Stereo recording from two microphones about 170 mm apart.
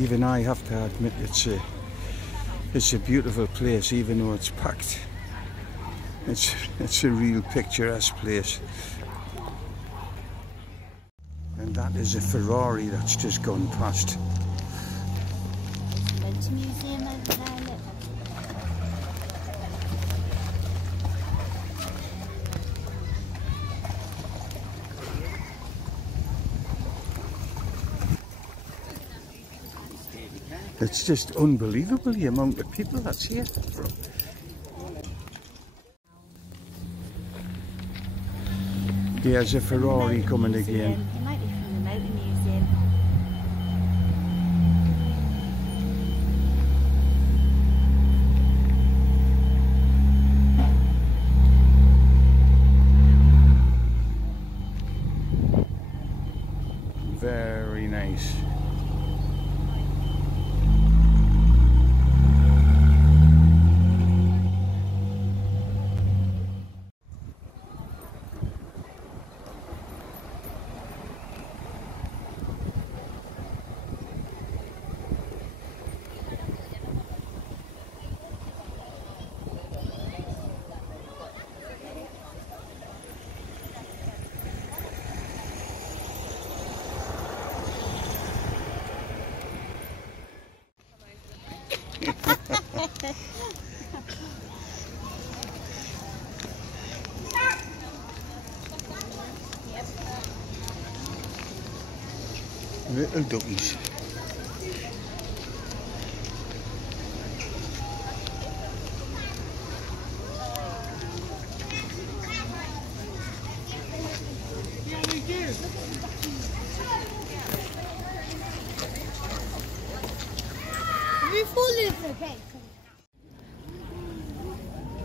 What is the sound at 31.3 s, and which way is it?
Speech, 10° right (ahead or behind).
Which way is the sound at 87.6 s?
30° left (ahead or behind).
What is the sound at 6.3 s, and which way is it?
Speech, 5° left (ahead or behind).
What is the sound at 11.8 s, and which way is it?
Speech, 10° right (ahead or behind).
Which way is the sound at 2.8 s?
5° left (ahead or behind).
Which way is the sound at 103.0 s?
10° right (ahead or behind).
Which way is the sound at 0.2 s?
Centre (ahead or behind).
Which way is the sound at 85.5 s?
55° right (ahead or behind).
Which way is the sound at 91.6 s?
15° left (ahead or behind).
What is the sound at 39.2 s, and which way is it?
Speech, centre (ahead or behind).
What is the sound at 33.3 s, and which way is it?
Speech, 35° left (ahead or behind).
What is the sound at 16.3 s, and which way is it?
Music, 30° left (ahead or behind).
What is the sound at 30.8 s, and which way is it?
Speech, 20° right (ahead or behind).